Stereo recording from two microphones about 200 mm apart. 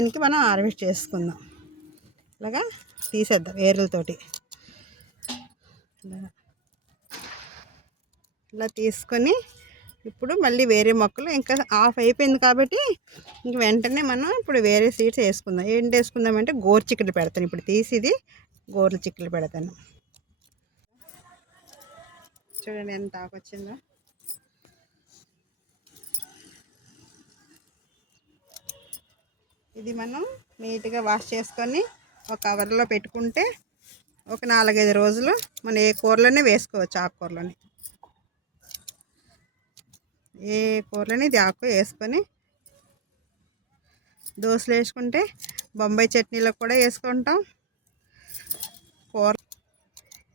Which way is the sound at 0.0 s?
25° right (ahead or behind).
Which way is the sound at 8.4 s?
40° right (ahead or behind).